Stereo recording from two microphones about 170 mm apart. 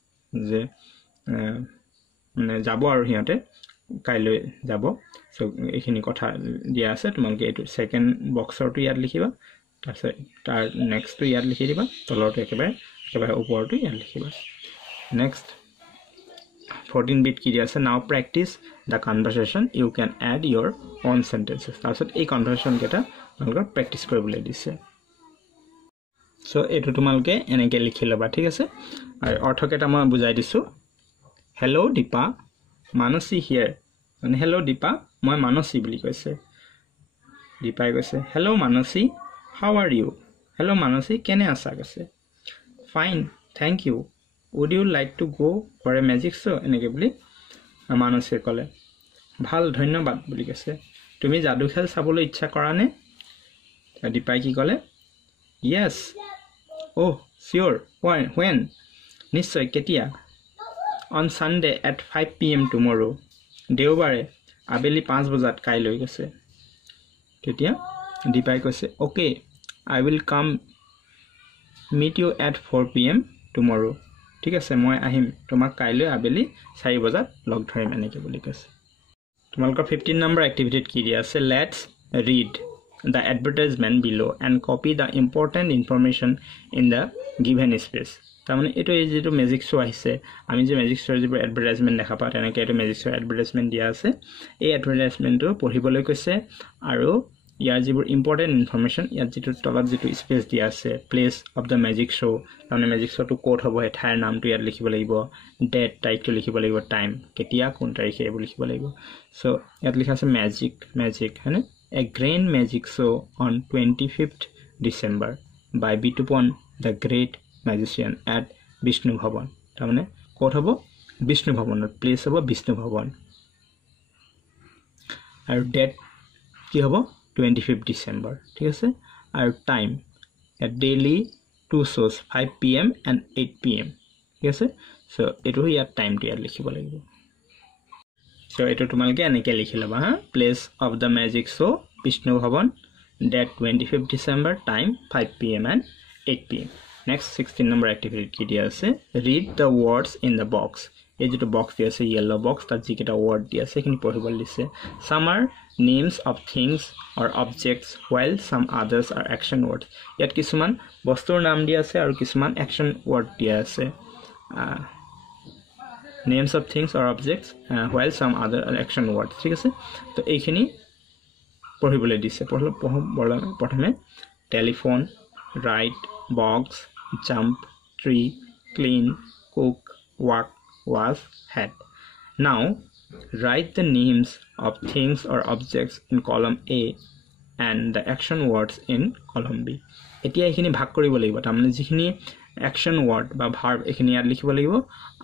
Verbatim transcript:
যে মানে যাব আৰু হিহঁতে কাইলৈ যাব সো এইখিনি কথা দিয়া আছে তোমালোকে এটো সেকেন্ড বক্সৰটো ইয়াত লিখিবা তাৰপিছত তাৰ নেক্সটটো ইয়াত লিখি দিবা তলৰটো একেবাৰে একেবাৰে ওপৰটো ইয়াত লিখিবা নেক্সট fourteen bit কি দিয়া আছে now practice the conversation you can add your own sentences তাৰপিছত এই কনভাৰসেশন কেটা তোমালোকে প্ৰ্যাকটিস কৰিবলৈ দিছে সো এটো তোমালোকে এনেকে লিখি লবা ঠিক আছে আৰু অৰ্থ কেটা মই বুজাই দিছো hello Deepa Manasi here মানে hello Deepa মই Manasi বুলি কৈছে Deepa কৈছে hello Manasi how are you hello Manasi কেনে আছা কৈছে fine thank you would you like to go for a magic show এনেকে বুলি Manasi কলে ভাল ধন্যবাদ বুলি কৈছে তুমি জাদু খেল চাবলৈ ইচ্ছা কৰা নে Deepa কি কলে yes oh sure when when নিশ্চয় কেতিয়া on Sunday at five p m tomorrow দেওবাৰে আবেলি পাঁচ বজাত কাইলৈ গৈছে তেতিয়া Deepa কৈছে okay I will come meet you at four p m tomorrow ঠিক আছে মই আহিম তোমাক কাইলৈ আবেলি চাৰি বজাত লগ ধৰিম এনেকে বুলি কৈছে তোমালোকৰ fifteen number activity কি দিয়া আছে let's read the advertisement below and copy the important information in the given space তাৰমানে এটো এই যেটো ম্যাজিক শো আহিছে আমি যে ম্যাজিক শোৰ যে এডভাৰটাইজমেন্ট দেখা পাওঁ তেনেকে এটো ম্যাজিক শোৰ এডভাৰটাইজমেন্ট দিয়া আছে এই এডভাৰটাইজমেন্টটো পঢ়িবলৈ কৈছে আৰু ইয়াৰ যিবোৰ ইম্পৰ্টেন্ট ইনফৰমেশন ইয়াত যেটো তলত যেটো স্পেস দিয়া আছে place of the magic show তাৰমানে ম্যাজিক শোটো কোড হ'ব এই ঠাইৰ নামটো ইয়াত লিখিব লাগিব ডেট তাৰিখটো লিখিব লাগিব টাইম কেতিয়া কোন তাৰিখে এই লিখিব লাগিব সো ইয়াত লিখা আছে ম্যাজিক ম্যাজিক হয়নে a grand magic show on twenty-fifth December by Bitupon the great magician at Vishnu Bhavan tamane kot hobo Vishnu Bhavanot place hobo Vishnu Bhavan aru date ki hobo twenty-fifth December thik ase aru time at daily two shows five p m and eight p m thik ase so etu ya time to likhibo lagibo so eto tumalke aneke likhilaba ha place of the magic show Vishnu Bhavan date twenty-fifth December time five p m and eight p m next sixteen number activity ki dia ase read the words in the box ei jeto box dia ase yellow box ta jiketa word dia ase kini pohibol dise some are names of things or objects while some others are action words yat kisuman bostur naam dia ase aru kisuman action word dia ase uh, names of things or objects uh, while some other action words ঠিক আছে তো এইখিনি পঢ়িবলৈ দিছে পঢ়িবলৈ প্ৰথমে telephone write box jump tree clean cook walk was had now write the names of things or objects in column A and the action words in column B এতিয়া এইখিনি ভাগ কৰিব লাগিব তাৰমানে যিখিনি action word বা verb এইখিনি ইয়াত লিখিব লাগিব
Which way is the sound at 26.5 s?
30° right (ahead or behind).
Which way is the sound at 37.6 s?
30° right (ahead or behind).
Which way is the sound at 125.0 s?
30° right (ahead or behind).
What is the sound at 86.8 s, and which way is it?
Speech, 25° right (ahead or behind).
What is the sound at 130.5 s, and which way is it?
Speech, 30° right (ahead or behind).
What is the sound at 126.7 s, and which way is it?
Speech, 30° right (ahead or behind).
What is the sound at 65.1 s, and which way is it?
Speech, 30° right (ahead or behind).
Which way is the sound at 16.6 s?
30° right (ahead or behind).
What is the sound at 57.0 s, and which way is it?
Speech, 30° right (ahead or behind).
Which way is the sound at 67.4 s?
30° right (ahead or behind).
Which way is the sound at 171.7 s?
25° right (ahead or behind).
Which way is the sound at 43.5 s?
25° right (ahead or behind).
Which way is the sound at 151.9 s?
25° right (ahead or behind).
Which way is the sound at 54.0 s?
25° right (ahead or behind).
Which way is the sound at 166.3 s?
25° right (ahead or behind).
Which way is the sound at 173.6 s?
20° right (ahead or behind).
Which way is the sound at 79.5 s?
20° right (ahead or behind).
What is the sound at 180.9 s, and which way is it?
Speech, 25° right (ahead or behind).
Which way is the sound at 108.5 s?
25° right (ahead or behind).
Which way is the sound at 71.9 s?
30° right (ahead or behind).